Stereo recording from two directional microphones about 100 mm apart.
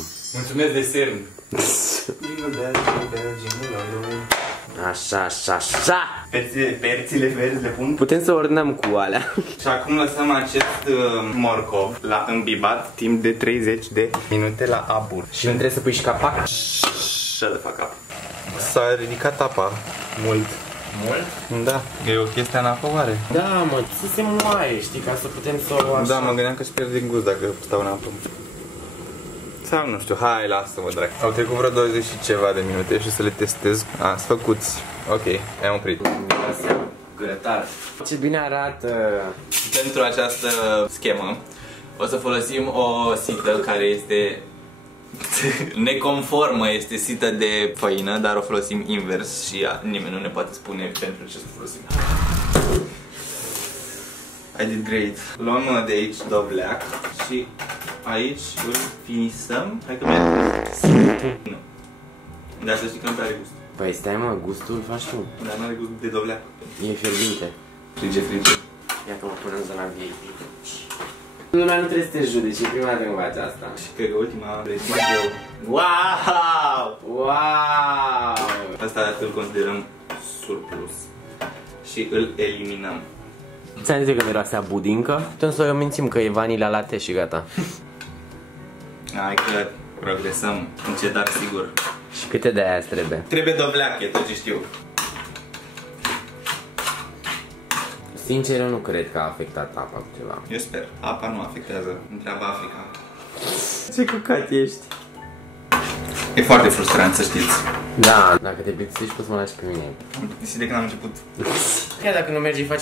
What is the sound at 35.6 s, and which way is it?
Speech, 10° left (ahead or behind).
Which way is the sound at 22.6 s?
Centre (ahead or behind).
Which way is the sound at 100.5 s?
5° left (ahead or behind).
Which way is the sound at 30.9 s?
Centre (ahead or behind).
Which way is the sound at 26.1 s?
20° left (ahead or behind).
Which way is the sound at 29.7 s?
35° left (ahead or behind).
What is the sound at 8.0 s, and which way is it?
Speech, centre (ahead or behind).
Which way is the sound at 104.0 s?
30° left (ahead or behind).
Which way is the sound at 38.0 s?
50° right (ahead or behind).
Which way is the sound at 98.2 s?
45° left (ahead or behind).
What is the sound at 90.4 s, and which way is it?
Speech, 10° left (ahead or behind).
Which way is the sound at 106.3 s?
Centre (ahead or behind).